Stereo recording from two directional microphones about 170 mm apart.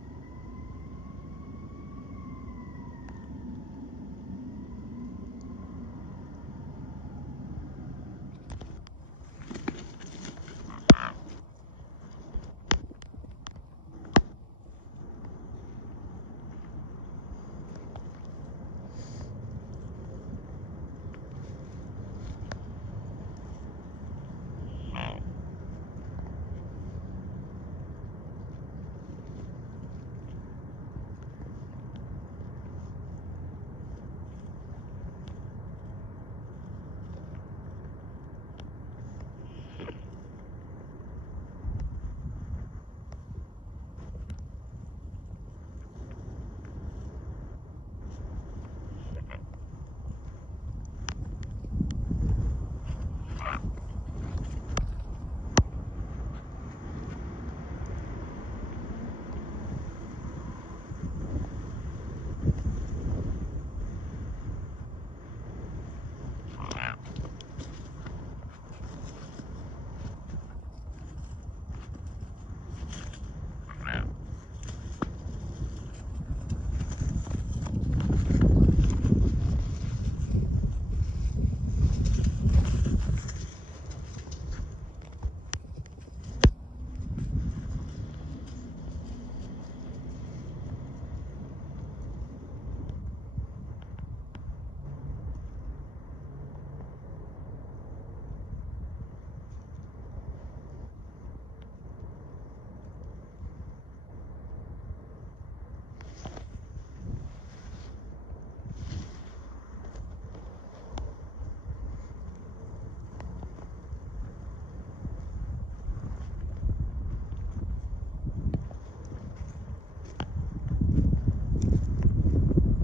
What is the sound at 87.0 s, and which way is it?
Vehicle, 55° right (ahead or behind).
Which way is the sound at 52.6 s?
10° right (ahead or behind).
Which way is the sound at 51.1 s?
55° right (ahead or behind).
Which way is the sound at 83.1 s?
30° right (ahead or behind).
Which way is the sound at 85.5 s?
55° right (ahead or behind).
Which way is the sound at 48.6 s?
50° right (ahead or behind).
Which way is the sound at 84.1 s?
55° right (ahead or behind).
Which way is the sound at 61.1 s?
55° right (ahead or behind).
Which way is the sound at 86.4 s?
55° right (ahead or behind).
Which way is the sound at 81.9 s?
55° right (ahead or behind).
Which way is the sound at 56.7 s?
55° right (ahead or behind).